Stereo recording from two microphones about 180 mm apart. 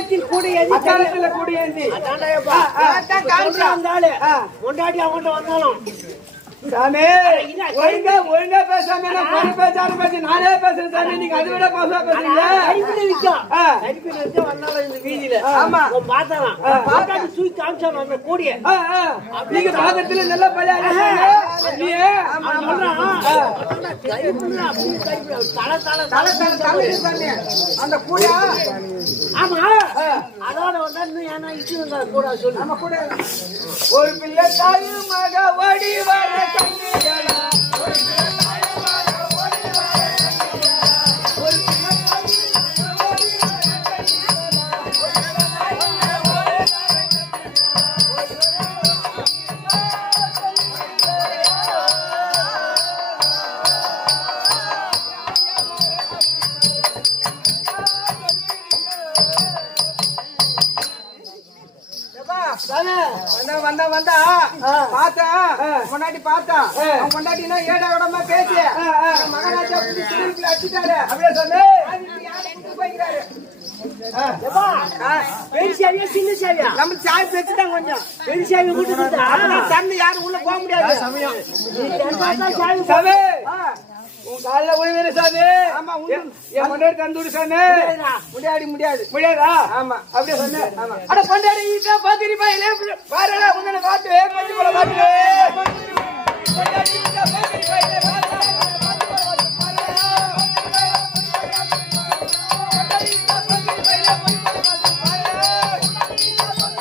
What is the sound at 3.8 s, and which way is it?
A man's voice, 10° right (ahead or behind).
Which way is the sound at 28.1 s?
15° left (ahead or behind).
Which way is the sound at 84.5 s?
10° right (ahead or behind).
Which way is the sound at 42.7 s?
Centre (ahead or behind).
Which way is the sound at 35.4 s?
Centre (ahead or behind).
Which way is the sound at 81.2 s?
10° right (ahead or behind).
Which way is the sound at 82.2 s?
10° left (ahead or behind).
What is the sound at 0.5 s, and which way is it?
A man's voice, 10° right (ahead or behind).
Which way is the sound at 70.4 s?
5° right (ahead or behind).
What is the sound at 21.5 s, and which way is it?
Speech, 5° right (ahead or behind).